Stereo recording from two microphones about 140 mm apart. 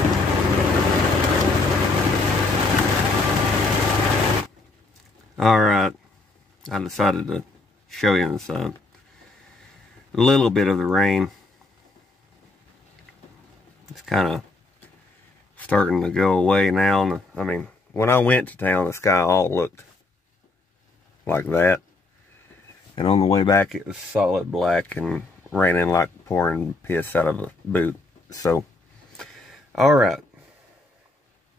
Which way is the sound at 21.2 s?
15° left (ahead or behind).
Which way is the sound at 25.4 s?
15° left (ahead or behind).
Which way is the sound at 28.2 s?
25° left (ahead or behind).